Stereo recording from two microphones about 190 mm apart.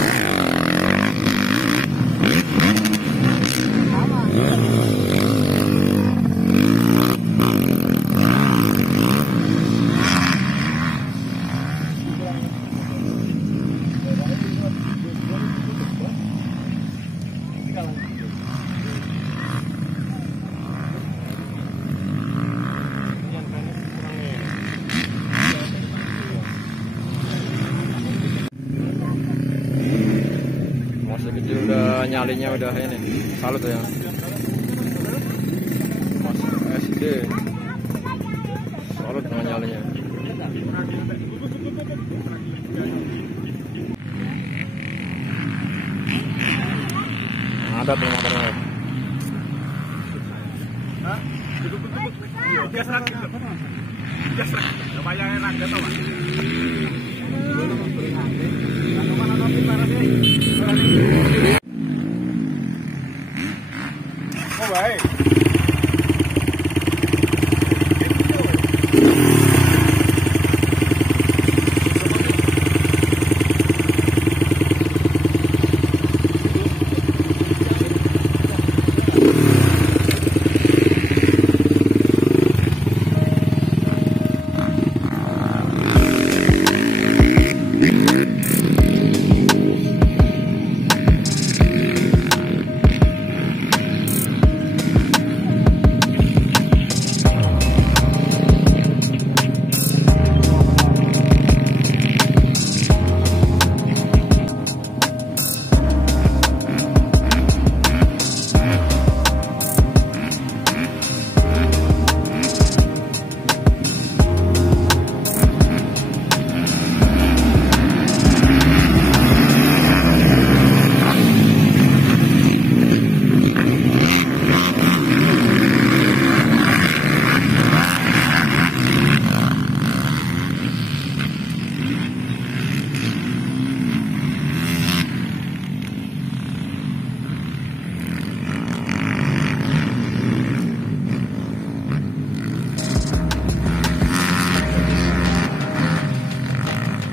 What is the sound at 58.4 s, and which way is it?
Vehicle, 75° right (ahead or behind).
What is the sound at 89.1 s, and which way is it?
Music, centre (ahead or behind).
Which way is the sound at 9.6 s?
Centre (ahead or behind).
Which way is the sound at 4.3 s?
35° left (ahead or behind).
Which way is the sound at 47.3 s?
30° right (ahead or behind).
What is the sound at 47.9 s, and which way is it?
Speech, 25° right (ahead or behind).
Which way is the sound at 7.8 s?
15° right (ahead or behind).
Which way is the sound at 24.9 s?
Centre (ahead or behind).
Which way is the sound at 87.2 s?
45° right (ahead or behind).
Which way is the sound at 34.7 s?
35° left (ahead or behind).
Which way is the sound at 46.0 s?
40° right (ahead or behind).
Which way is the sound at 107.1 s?
5° left (ahead or behind).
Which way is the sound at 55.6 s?
70° right (ahead or behind).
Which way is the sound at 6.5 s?
10° right (ahead or behind).